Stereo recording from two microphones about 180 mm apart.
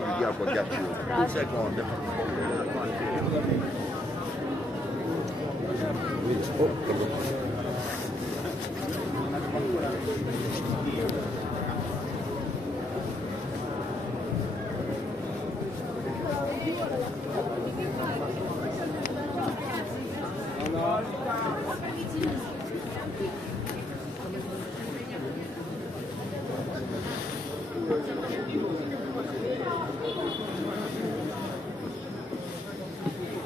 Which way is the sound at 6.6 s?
30° right (ahead or behind).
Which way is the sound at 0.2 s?
5° left (ahead or behind).